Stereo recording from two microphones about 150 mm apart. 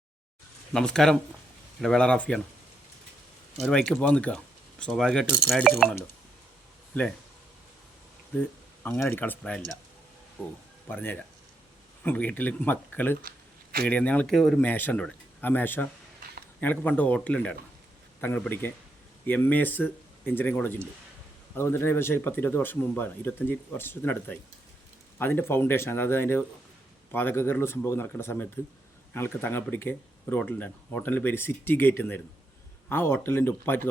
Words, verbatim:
നമസ്കാരം, ഇടവേള റാഫിയാണ്. ഒരു വൈക്ക് പോകാൻ നിൽക്കുക. സ്വാഭാവികമായിട്ട് സ്പ്രേ അടിച്ച് പോകണമല്ലോ അല്ലേ? ഇത് അങ്ങനെ അടിക്കാനുള്ള സ്പ്രേ അല്ല. ഓ പറഞ്ഞുതരാം. വീട്ടിൽ മക്കൾ പേടിയാണ്. ഞങ്ങൾക്ക് ഒരു മേശ ഉണ്ട് ഇവിടെ. ആ മേശ ഞങ്ങൾക്ക് പണ്ട് ഹോട്ടലുണ്ടായിരുന്നു തങ്ങൾപ്പടിക്ക്. M A S engineering college ഉണ്ട്. അത് വന്നിട്ട് ഏകദേശം പത്തിരുപത് വർഷം മുമ്പാണ്, ഇരുപത്തഞ്ച് വർഷത്തിനടുത്തായി. അതിൻ്റെ ഫൗണ്ടേഷൻ, അതായത് അതിൻ്റെ പാതകകേറൽ സംഭവം നടക്കേണ്ട സമയത്ത് ഞങ്ങൾക്ക് തങ്ങൾപ്പടിക്ക് ഒരു ഹോട്ടലുണ്ടായിരുന്നു. ഹോട്ടലിൻ്റെ പേര് സിറ്റി ഗേറ്റ് എന്നായിരുന്നു. ആ ഹോട്ടലിൻ്റെ ഉപ്പായിട്ട്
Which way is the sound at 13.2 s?
90° right.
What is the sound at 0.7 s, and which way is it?
Speech, 5° left (ahead or behind).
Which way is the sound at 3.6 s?
5° left (ahead or behind).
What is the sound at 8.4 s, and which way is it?
Speech, 15° left (ahead or behind).